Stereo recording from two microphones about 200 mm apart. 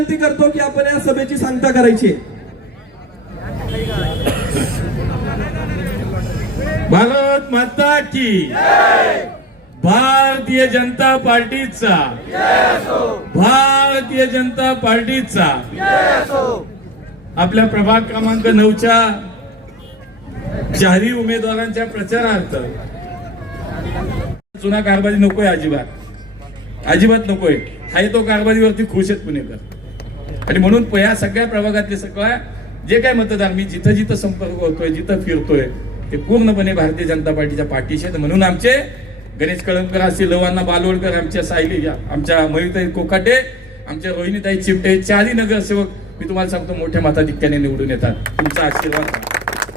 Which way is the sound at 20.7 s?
50° left (ahead or behind).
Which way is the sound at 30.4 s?
50° left (ahead or behind).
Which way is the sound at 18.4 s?
50° left (ahead or behind).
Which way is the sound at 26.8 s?
50° left (ahead or behind).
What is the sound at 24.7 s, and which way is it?
A man's voice, 50° left (ahead or behind).